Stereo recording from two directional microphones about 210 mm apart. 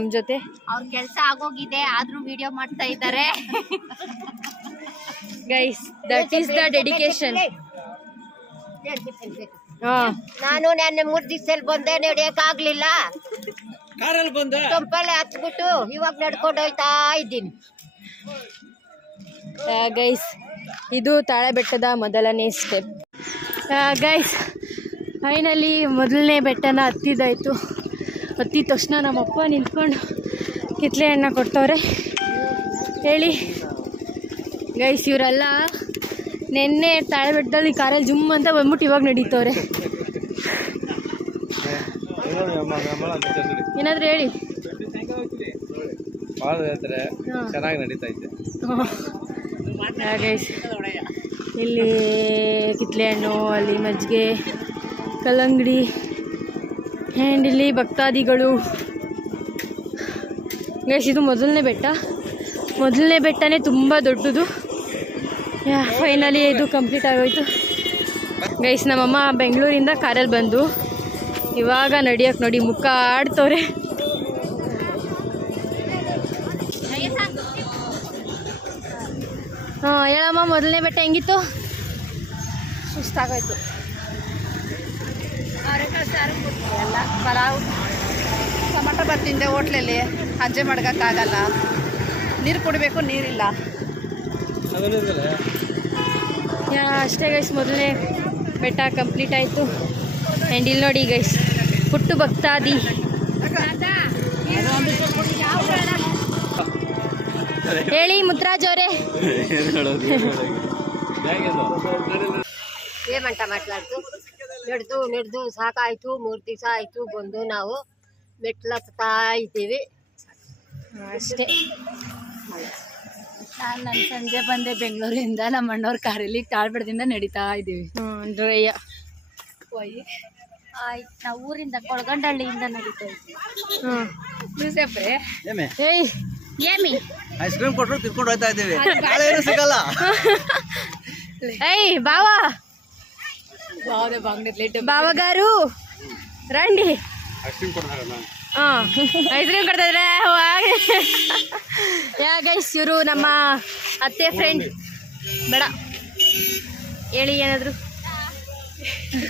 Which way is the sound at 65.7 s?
5° right (ahead or behind).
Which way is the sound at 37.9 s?
25° left (ahead or behind).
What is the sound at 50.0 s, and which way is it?
Speech, 5° right (ahead or behind).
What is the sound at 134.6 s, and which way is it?
Speech, 50° right (ahead or behind).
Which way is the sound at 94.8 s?
50° left (ahead or behind).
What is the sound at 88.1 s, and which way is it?
Vehicle, 55° left (ahead or behind).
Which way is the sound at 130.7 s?
Centre (ahead or behind).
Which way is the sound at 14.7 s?
5° right (ahead or behind).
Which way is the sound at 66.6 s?
15° left (ahead or behind).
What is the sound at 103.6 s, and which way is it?
Vehicle, 45° left (ahead or behind).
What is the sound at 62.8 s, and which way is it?
Speech, 5° right (ahead or behind).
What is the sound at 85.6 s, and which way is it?
Vehicle, 45° left (ahead or behind).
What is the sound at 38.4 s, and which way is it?
Speech, 10° left (ahead or behind).